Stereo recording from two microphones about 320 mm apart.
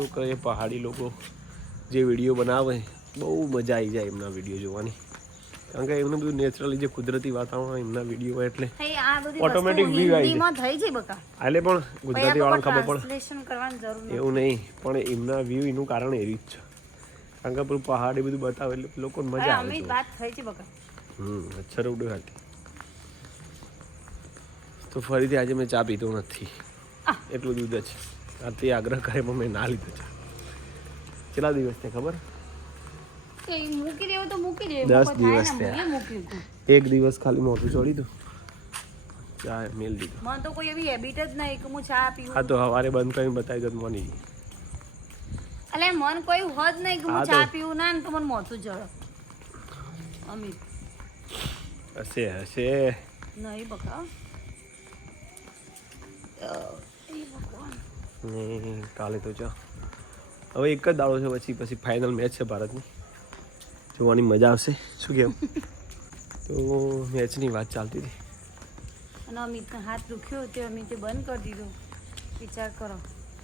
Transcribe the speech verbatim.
કરે પહાડી લોકો જે વિડીયો બનાવે બહુ મજા આવી જાય એમના વિડીયો જોવાની, કારણ કે એમનું બધું નેચરલી જે કુદરતી વાતાવરણ એમના વિડીયો એટલે ઓટોમેટિક વ્યૂ આવી જાય. એટલે પણ ગુજરાતી વાળાને ખબર પડે એવું નહીં, પણ એમના વ્યૂ એનું કારણ એ રીત છે, કારણ કે પેલું પહાડી બધું બતાવે એટલે લોકોને મજા આવે છે. હમ અચ્છા ઉડે હાથી તો ફરીથી આજે મેં ચા પીતો નથી, એટલું દૂધ જ આથી આગ્રહ કરે પણ મેં ના લીધો ચા. કેટલા દિવસ થયા ખબર? દસ દિવસ થયા. એક દિવસ ખાલી મોટું છોડી દઉં ચા મેલ દીધું. મને તો કોઈ એવી હેબિટ જ નહીં કે હું ચા પીવું. હા તો સવારે બંધ કરીને બતાવી દો મોની. અલે મન કોઈ હોત નહીં કે હું ચા પીવું ના ને તો મને મોથું જળે. અમિત હશે હશે નહીં બકા નહીં કાલે તો ચા હવે એક જ દાડો છે, પછી પછી ફાઇનલ મેચ છે ભારતની, જોવાની મજા આવશે. શું કહેવું? તો મેચની વાત ચાલતી હતી અને અમિતનો હાથ દુખ્યો તે અમિતે બંધ કરી દીધો. વિચાર કરો.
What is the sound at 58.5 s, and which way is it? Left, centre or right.
Speech, centre.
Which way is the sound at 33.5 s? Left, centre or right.
Centre.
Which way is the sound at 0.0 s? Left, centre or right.
Centre.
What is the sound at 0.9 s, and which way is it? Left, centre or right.
Speech, centre.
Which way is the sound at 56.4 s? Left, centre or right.
Centre.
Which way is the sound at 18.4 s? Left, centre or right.
Centre.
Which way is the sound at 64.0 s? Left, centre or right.
Right.